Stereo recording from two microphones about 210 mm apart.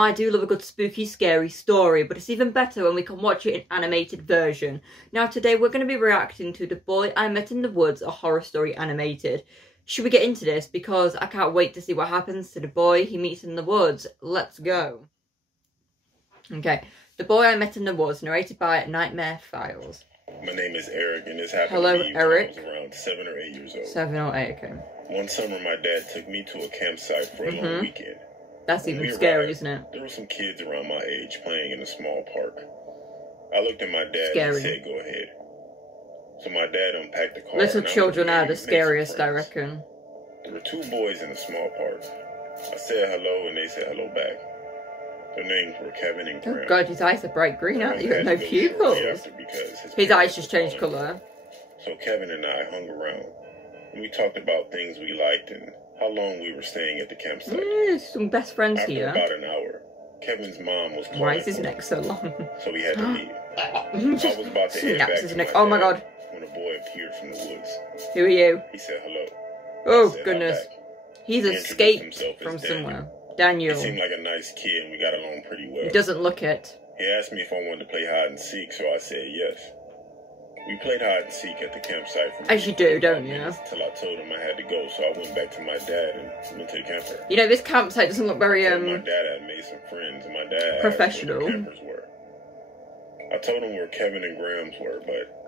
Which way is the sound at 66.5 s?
45° right (ahead or behind).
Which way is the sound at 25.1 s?
45° right (ahead or behind).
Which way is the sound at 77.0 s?
45° right (ahead or behind).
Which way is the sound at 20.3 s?
45° right (ahead or behind).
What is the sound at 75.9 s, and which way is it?
Speech, centre (ahead or behind).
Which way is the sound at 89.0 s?
45° right (ahead or behind).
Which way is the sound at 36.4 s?
45° right (ahead or behind).